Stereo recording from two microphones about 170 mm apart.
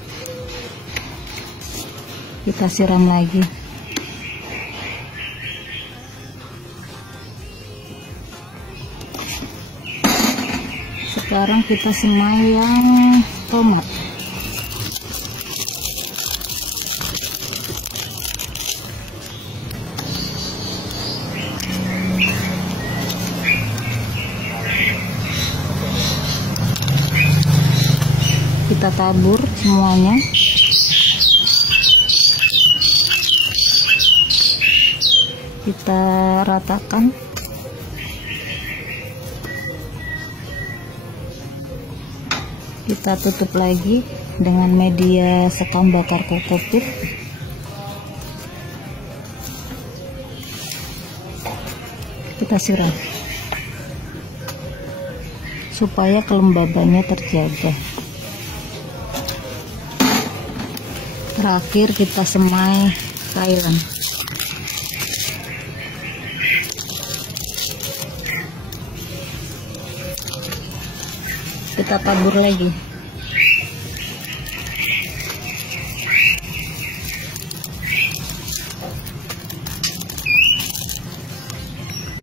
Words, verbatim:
Kita siram lagi. Sekarang kita semai yang tomat. Kita tabur semuanya. Kita ratakan. Kita tutup lagi dengan media sekam bakar kokopit. Kita siram supaya kelembabannya terjaga. Terakhir kita semai Thailand. Kita tabur lagi.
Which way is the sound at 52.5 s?
65° left (ahead or behind).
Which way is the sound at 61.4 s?
55° left (ahead or behind).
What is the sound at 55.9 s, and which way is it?
Speech, 50° left (ahead or behind).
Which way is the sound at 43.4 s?
60° left (ahead or behind).